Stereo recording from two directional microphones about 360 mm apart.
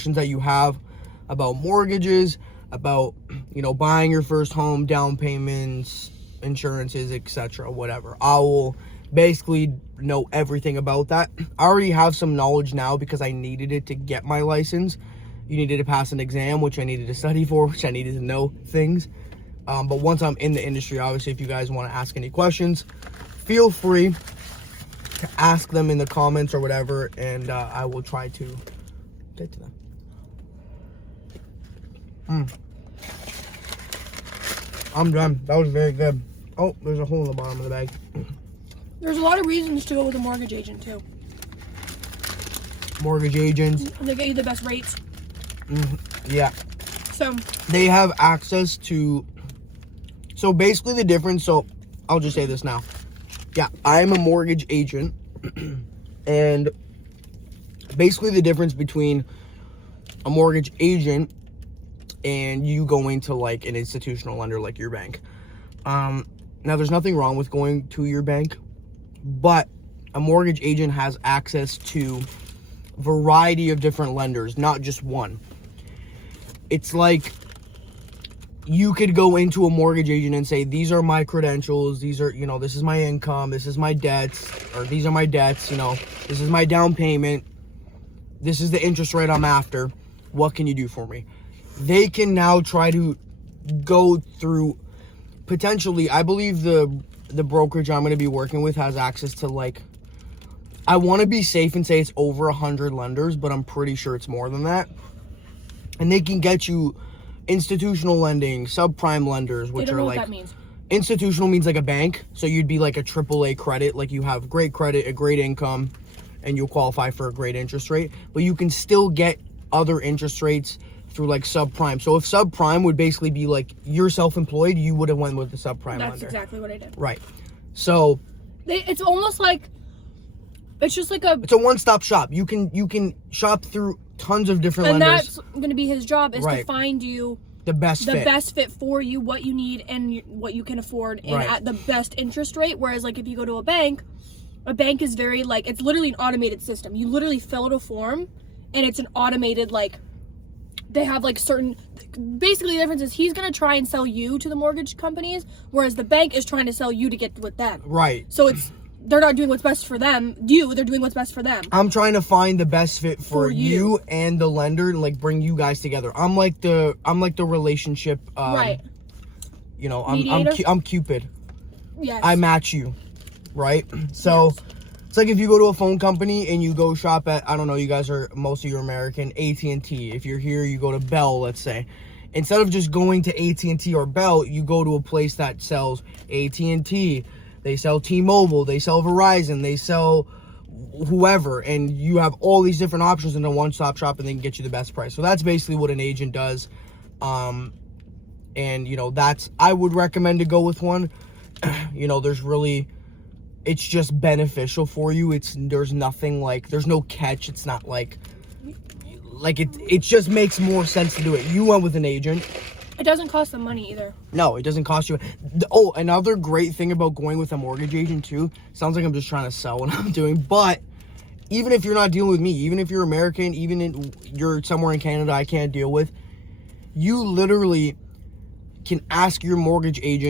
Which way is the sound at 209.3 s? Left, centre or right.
Centre.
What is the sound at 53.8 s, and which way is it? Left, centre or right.
Speech, centre.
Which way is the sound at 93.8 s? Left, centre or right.
Centre.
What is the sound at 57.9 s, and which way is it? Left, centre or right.
Speech, centre.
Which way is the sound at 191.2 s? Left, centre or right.
Centre.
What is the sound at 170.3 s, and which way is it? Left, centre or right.
Speech, centre.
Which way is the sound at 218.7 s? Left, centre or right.
Centre.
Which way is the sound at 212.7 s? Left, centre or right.
Centre.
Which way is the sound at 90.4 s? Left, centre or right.
Centre.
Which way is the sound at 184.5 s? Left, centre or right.
Centre.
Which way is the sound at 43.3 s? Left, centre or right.
Centre.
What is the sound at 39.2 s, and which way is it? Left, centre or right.
Speech, centre.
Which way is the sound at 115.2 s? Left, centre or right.
Centre.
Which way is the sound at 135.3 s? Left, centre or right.
Centre.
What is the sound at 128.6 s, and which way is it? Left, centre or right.
Speech, centre.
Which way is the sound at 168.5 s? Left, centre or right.
Centre.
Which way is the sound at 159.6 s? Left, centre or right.
Centre.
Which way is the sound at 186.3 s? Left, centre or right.
Centre.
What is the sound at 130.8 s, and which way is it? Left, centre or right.
Speech, centre.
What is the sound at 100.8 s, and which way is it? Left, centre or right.
Speech, centre.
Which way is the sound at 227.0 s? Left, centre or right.
Centre.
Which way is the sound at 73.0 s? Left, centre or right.
Centre.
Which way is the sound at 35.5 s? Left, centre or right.
Centre.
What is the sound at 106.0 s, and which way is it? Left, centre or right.
Speech, centre.